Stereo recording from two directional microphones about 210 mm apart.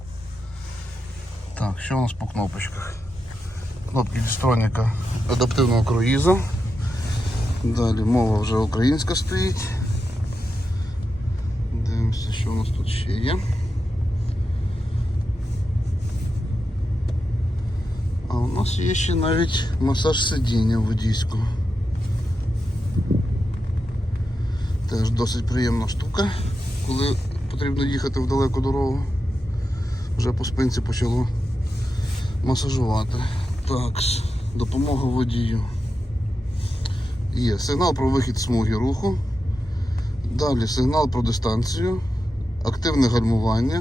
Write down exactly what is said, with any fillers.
Так, що у нас по кнопочках? Кнопки дистроніка адаптивного круїзу. Далі мова вже українська стоїть. Дивимося, що у нас тут ще є. А у нас є ще навіть масаж сидіння водійського. Теж досить приємна штука, коли потрібно їхати в далеку дорогу. Вже по спинці почало масажувати. Так, допомога водію. Є сигнал про вихід смуги руху. Далі сигнал про дистанцію, активне гальмування.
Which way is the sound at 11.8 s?
15° left (ahead or behind).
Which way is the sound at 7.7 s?
20° left (ahead or behind).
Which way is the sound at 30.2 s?
15° left (ahead or behind).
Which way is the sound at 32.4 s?
20° left (ahead or behind).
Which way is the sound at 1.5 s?
5° left (ahead or behind).